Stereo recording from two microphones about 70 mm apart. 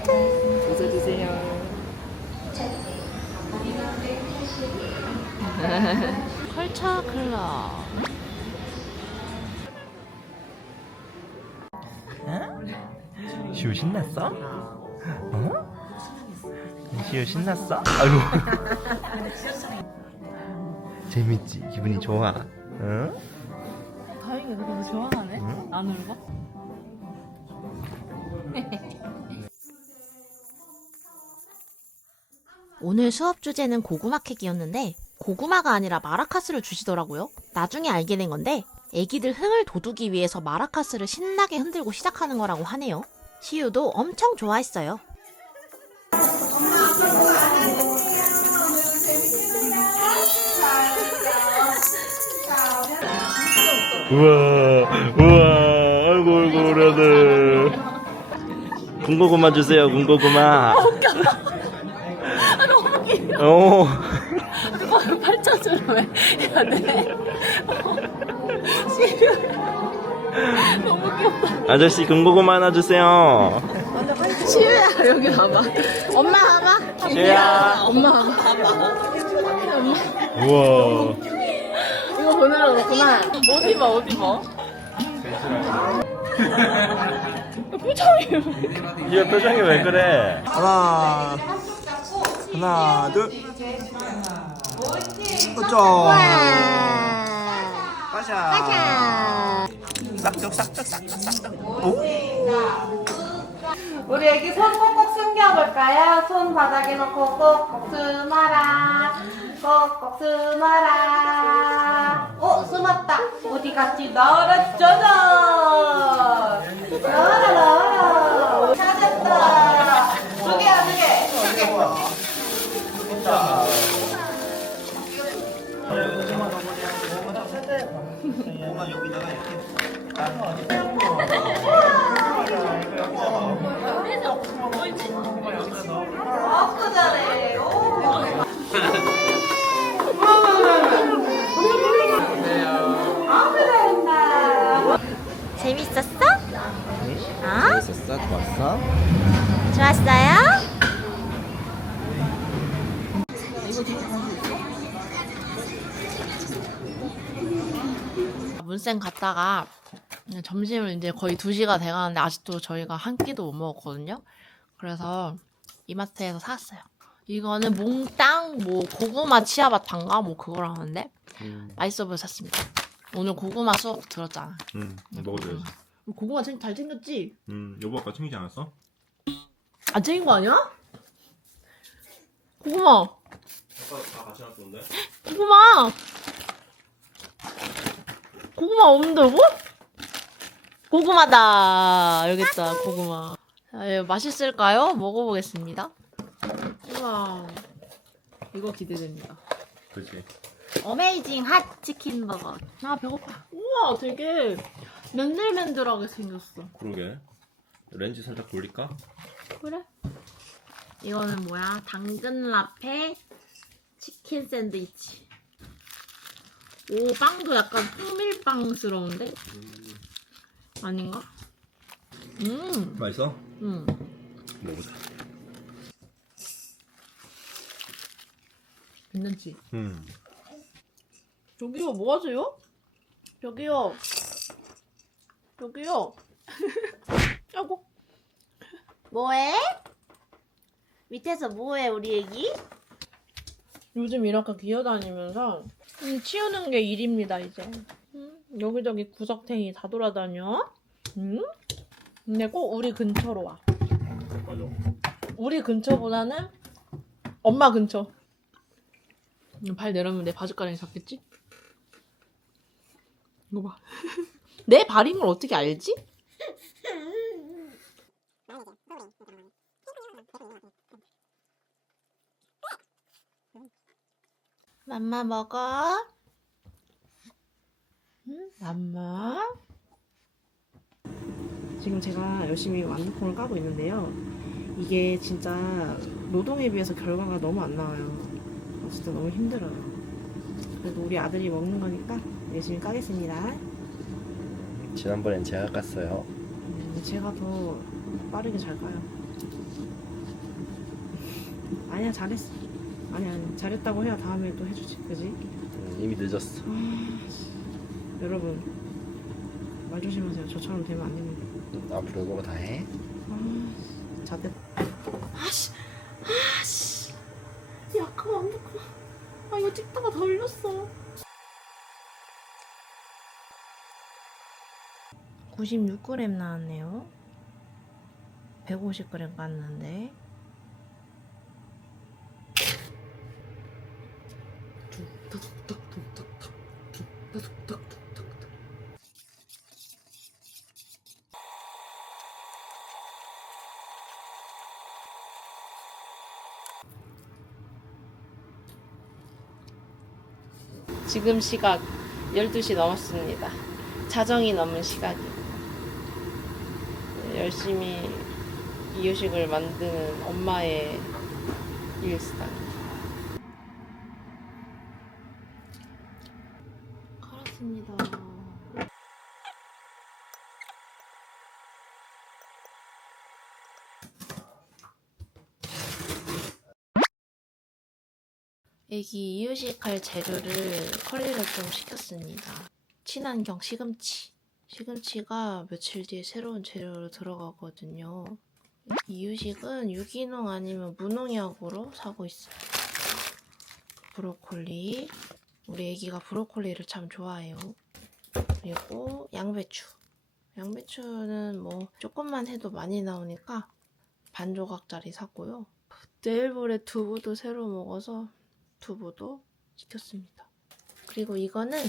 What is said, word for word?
웃어주세요. 컬처 클럽. 어? 시우 신났어? 어? 시우 신났어? 아이고. 재밌지? 기분이 좋아? 응? 다행히 너무 좋아하네? 응? 안 울고? 오늘 수업 주제는 고구마 캐기였는데 고구마가 아니라 마라카스를 주시더라고요. 나중에 알게 된 건데 애기들 흥을 돋우기 위해서 마라카스를 신나게 흔들고 시작하는 거라고 하네요. 시우도 엄청 좋아했어요. 우와 우와 아이고 아이고 우리 아들 군고구마 주세요. 군고구마. 아, 너무 귀여워. 그거를 팔자주로 왜 해야 돼? 너무 귀엽다. 아저씨 군고구마 하나 주세요. 시우야 여기 봐봐. 엄마 봐봐. 시우야. 엄마 봐봐. 엄마. 우와. 이거 보내러 갔구나. 어디 봐 어디 봐. 표정이 왜 표정이 왜 그래? 하나 하나 둘 그쵸. 가자. 싹둑 싹둑 싹둑 싹둑. 우리 애기 손 꼭꼭 숨겨볼까요? 손 바닥에 놓고 꼭꼭 숨어라. 꼭꼭 숨어라. 어 숨었다. 어디 갔지? 나와라. 짜잔. 나와라 나와라. 찾았다. 두 개야 두 개. 두 개. 고구마 여기다가 이렇게 아까 잘해. 재밌었어? 어? 재밌었어? 좋았어? 좋았어요? 문쌤 갔다가 점심을 이제 거의 두 시가 돼가는데 아직도 저희가 한 끼도 못 먹었거든요. 그래서 이마트에서 샀어요. 이거는 몽땅 뭐 고구마 치아바타인가 뭐 그거라는데 음. 맛있어 보여 샀습니다. 오늘 고구마 수업 들었잖아. 응, 음, 먹어줘야지. 고구마 잘 챙겼지? 응, 여보 아까 챙기지 않았어? 안 챙긴 거 아니야? 고구마. 아까 다 같이 놨던데? 고구마. 고구마 없는데 뭐? 고구마다. 여기 있다 고구마. 자, 맛있을까요? 먹어보겠습니다. 우와, 이거 기대됩니다. 그치. 어메이징 핫 치킨 버거. 아 배고파. 우와 되게 맨들맨들하게 생겼어. 그러게. 렌즈 살짝 돌릴까? 그래. 이거는 뭐야? 당근 라페 치킨 샌드위치. 오, 빵도 약간 통밀빵스러운데? 음. 아닌가? 음. 맛있어? 응. 먹어보자. 괜찮지? 음. 저기요, 뭐 하세요? 저기요. 저기요. 아이고. 뭐해? 밑에서 뭐해, 우리 애기? 요즘 이렇게 기어다니면서 음, 치우는 게 일입니다, 이제. 음, 여기저기 구석탱이 다 돌아다녀. 음? 근데 꼭 우리 근처로 와. 맞아. 우리 근처보다는 엄마 근처. 발 내려면 내 바지가랑이 잡겠지? 이거 봐. 내 발인 걸 어떻게 알지? 맘마 먹어. 응? 맘마. 지금 제가 열심히 완두콩을 까고 있는데요. 이게 진짜 노동에 비해서 결과가 너무 안 나와요. 진짜 너무 힘들어요. 그래도 우리 아들이 먹는 거니까 열심히 까겠습니다. 지난번엔 제가 깠어요. 음, 제가 더 빠르게 잘 까요. 아니야, 잘했어. 아니야, 잘했다고 해야 다음에 또 해주지, 그지? 음, 이미 늦었어. 아, 여러분 말 조심하세요. 저처럼 되면 안 됩니다. 음, 앞으로 이거 다 해? 아, 자대. 아씨, 아씨. 야, 그만 안 됐구나. 아, 이거 찍다가 다 흘렸어. 구십육 그램 나왔네요. 백오십 그램 깠는데. 지금 시각 열두 시 넘었습니다. 자정이 넘은 시각이에요. 열심히 이유식을 만드는 엄마의 일상. 갈았습니다. 애기 이유식 할 재료를 커리를 좀 시켰습니다. 친환경 시금치. 시금치가 며칠 뒤에 새로운 재료로 들어가거든요. 이유식은 유기농 아니면 무농약으로 사고 있어요. 브로콜리. 우리 애기가 브로콜리를 참 좋아해요. 그리고 양배추. 양배추는 뭐 조금만 해도 많이 나오니까 반 조각짜리 샀고요. 내일 모레 두부도 새로 먹어서 두부도 시켰습니다. 그리고 이거는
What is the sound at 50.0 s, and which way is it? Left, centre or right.
Music, centre.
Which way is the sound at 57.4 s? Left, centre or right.
Centre.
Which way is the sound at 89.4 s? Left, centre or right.
Centre.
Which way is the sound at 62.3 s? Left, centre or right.
Left.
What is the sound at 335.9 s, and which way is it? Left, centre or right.
Music, centre.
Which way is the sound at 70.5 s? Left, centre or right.
Left.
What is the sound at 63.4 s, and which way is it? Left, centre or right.
A man's voice, centre.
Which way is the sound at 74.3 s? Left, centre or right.
Left.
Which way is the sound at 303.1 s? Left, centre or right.
Left.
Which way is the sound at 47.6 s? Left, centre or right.
Left.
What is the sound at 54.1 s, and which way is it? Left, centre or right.
Music, right.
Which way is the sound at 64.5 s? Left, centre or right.
Left.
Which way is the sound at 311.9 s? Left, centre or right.
Centre.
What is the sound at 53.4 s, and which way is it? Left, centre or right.
Music, centre.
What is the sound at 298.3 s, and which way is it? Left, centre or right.
Speech, left.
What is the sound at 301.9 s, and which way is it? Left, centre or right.
Speech, left.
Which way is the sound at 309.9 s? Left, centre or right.
Left.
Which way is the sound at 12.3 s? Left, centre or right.
Right.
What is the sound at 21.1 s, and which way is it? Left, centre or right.
Speech, centre.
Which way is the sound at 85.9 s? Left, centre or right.
Left.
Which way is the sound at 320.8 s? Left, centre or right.
Right.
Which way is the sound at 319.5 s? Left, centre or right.
Right.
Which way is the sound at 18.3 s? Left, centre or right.
Right.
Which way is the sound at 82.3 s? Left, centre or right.
Left.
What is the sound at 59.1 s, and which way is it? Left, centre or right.
A man's voice, centre.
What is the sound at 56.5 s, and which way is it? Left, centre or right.
Speech, centre.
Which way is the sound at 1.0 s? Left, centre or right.
Left.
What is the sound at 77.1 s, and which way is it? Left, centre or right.
A man's voice, centre.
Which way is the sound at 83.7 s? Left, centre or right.
Centre.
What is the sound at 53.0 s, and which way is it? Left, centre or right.
Music, right.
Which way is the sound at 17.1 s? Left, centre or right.
Right.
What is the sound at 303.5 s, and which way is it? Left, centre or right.
Speech, left.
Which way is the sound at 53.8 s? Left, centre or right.
Centre.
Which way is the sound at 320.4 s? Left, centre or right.
Centre.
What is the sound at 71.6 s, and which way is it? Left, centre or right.
Speech, centre.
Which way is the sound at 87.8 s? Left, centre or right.
Centre.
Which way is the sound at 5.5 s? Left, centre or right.
Centre.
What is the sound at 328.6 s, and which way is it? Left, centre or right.
Speech, centre.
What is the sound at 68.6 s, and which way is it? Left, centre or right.
Chuckle, left.